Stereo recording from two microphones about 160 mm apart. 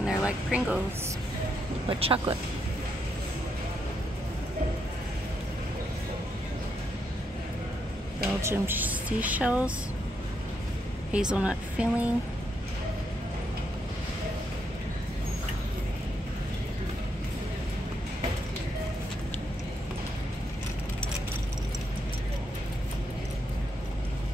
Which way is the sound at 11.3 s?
10° right (ahead or behind).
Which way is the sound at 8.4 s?
15° right (ahead or behind).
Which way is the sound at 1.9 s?
35° right (ahead or behind).